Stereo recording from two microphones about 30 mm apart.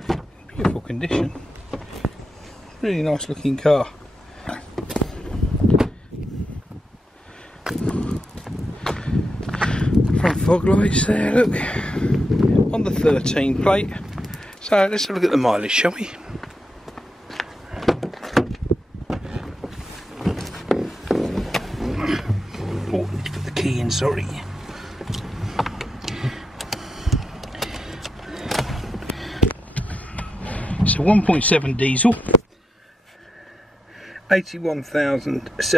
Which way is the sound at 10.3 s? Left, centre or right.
Left.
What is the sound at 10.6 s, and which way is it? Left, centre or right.
Speech, left.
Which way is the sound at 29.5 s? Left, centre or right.
Left.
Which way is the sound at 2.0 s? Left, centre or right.
Right.